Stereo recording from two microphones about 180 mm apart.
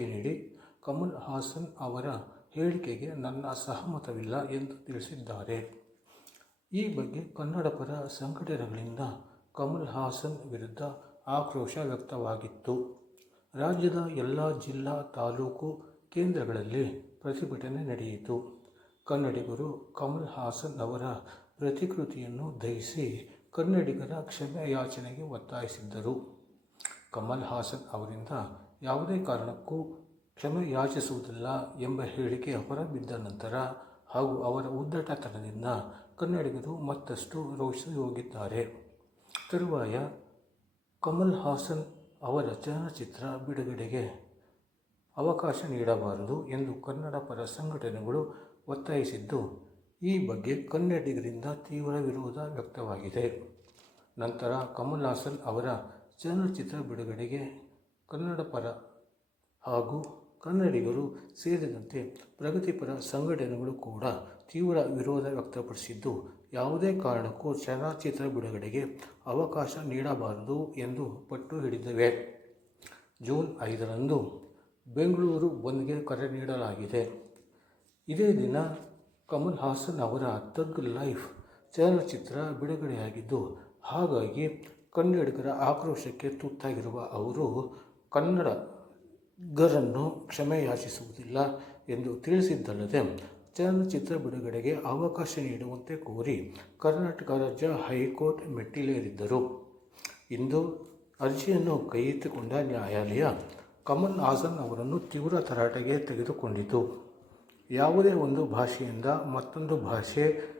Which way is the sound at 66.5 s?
Centre (ahead or behind).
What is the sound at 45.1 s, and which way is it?
Speech, 5° right (ahead or behind).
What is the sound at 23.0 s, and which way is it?
Speech, 15° right (ahead or behind).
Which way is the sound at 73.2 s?
5° right (ahead or behind).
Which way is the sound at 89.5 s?
Centre (ahead or behind).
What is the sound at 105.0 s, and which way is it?
A man's voice, 25° right (ahead or behind).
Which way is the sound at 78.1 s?
10° right (ahead or behind).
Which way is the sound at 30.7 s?
5° right (ahead or behind).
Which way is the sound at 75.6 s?
5° right (ahead or behind).